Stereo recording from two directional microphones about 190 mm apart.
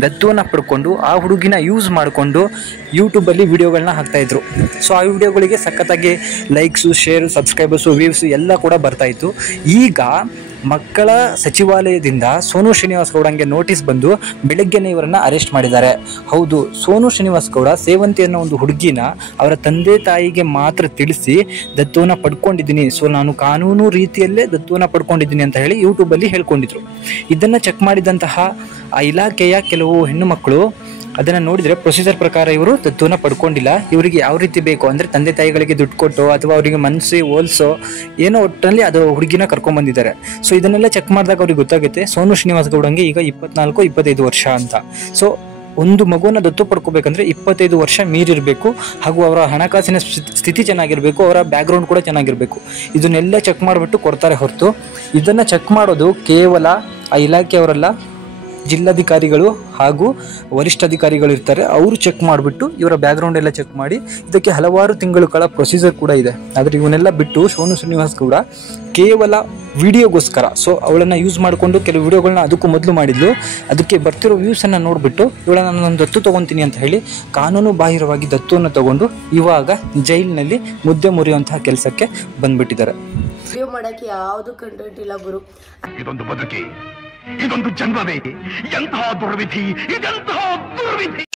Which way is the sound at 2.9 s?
30° right (ahead or behind).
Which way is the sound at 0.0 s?
35° right (ahead or behind).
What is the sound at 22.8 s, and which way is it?
Speech, 35° right (ahead or behind).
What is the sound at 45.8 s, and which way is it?
A man's voice, 30° right (ahead or behind).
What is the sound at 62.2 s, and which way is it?
Speech, 20° right (ahead or behind).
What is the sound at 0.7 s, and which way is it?
Speech, 25° right (ahead or behind).